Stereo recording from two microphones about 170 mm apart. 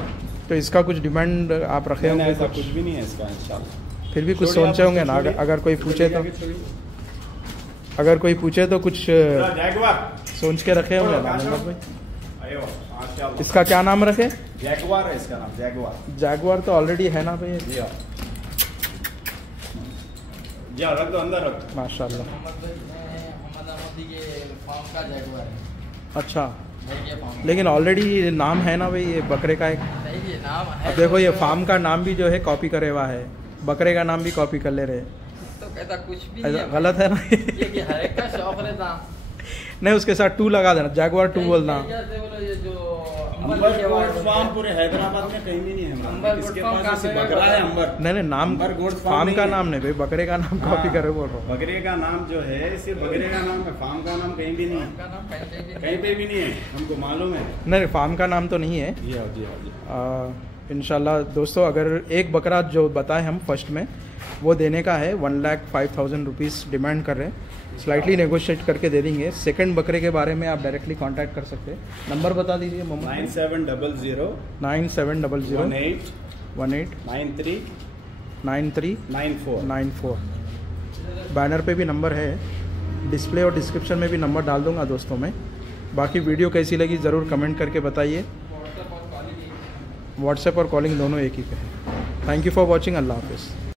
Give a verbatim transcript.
तो इसका कुछ डिमांड आप रखे होंगे? ऐसा कुछ भी नहीं है इसका इंशाल्लाह। फिर भी कुछ सोचे होंगे ना, अगर कोई पूछे तो अगर कोई पूछे तो कुछ सोच के रखे होंगे ना मोहम्मद भाई? इसका क्या नाम रखे? जैगवार है इसका नाम, जैगवार। जैगवार तो ऑलरेडी है ना भाई? जी हाँ, रख दो अंदर रख। माशाल्लाह। का जैगवार है। अच्छा, लेकिन ऑलरेडी नाम है ना भाई ये बकरे का एक? नहीं, ये नाम है। अब देखो ये फार्म का नाम भी जो है कॉपी करे हुआ है, बकरे का नाम भी कॉपी कर ले रहे। तो कहता कुछ भी गलत है ना ये कि हर एक का शौक रहता। नहीं, उसके साथ टू लगा देना, जैगवार टू बोलना। ये जो फार्म पूरे हैदराबाद में कहीं भी नहीं है। इसके पास बकरा है अंबर। नहीं नहीं, नाम फार्म का नाम नहीं भाई, बकरे का नाम कॉपी करे बोल रहा हूँ। बकरे का नाम जो है सिर्फ बकरे का नाम है, फार्म का नाम कहीं भी नहीं है, कहीं पे भी नहीं है, हमको मालूम है। नहीं, फार्म का नाम तो नहीं है। जी हाँ जी हाँ। इंशाल्लाह दोस्तों, अगर एक बकरा जो बताए हम फर्स्ट में वो देने का है, one lakh five thousand rupees demand कर रहे हैं, स्लाइटली नेगोशिएट करके दे देंगे। सेकंड बकरे के बारे में आप डायरेक्टली कांटेक्ट कर सकते हैं। नंबर बता दीजिए Mohammad. Nine seven double zero nine seven double zero one eight one eight nine three nine three nine four nine four. Banner पे भी नंबर है, डिस्प्ले और डिस्क्रिप्शन में भी नंबर डाल दूंगा दोस्तों मैं। बाकी वीडियो कैसी लगी ज़रूर कमेंट करके बताइए। व्हाट्सएप और कॉलिंग दोनों एक ही पे है। Thank you for watching. अल्लाह हाफिज़।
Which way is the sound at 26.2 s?
10° left (ahead or behind).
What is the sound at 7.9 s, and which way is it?
A man's voice, 5° left (ahead or behind).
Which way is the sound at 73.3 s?
45° right (ahead or behind).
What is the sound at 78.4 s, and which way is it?
A man's voice, 5° left (ahead or behind).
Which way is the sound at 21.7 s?
10° left (ahead or behind).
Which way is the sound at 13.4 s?
10° left (ahead or behind).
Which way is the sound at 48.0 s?
5° left (ahead or behind).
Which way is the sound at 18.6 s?
55° right (ahead or behind).